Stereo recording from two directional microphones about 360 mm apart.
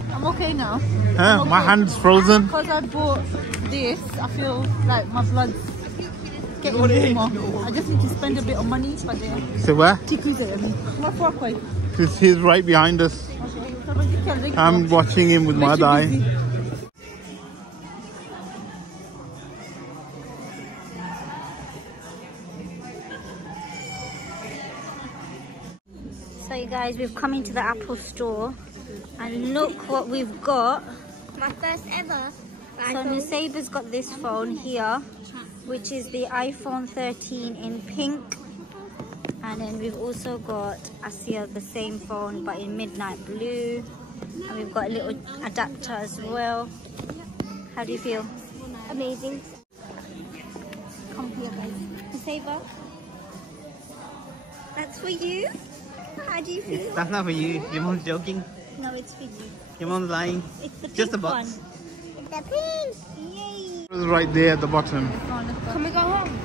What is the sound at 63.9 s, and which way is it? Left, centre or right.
A man's voice, centre.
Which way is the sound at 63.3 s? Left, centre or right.
Centre.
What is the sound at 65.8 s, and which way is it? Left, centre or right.
A man's voice, centre.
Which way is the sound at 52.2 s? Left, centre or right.
Centre.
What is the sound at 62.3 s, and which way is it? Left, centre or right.
Speech, centre.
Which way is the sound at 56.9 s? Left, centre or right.
Centre.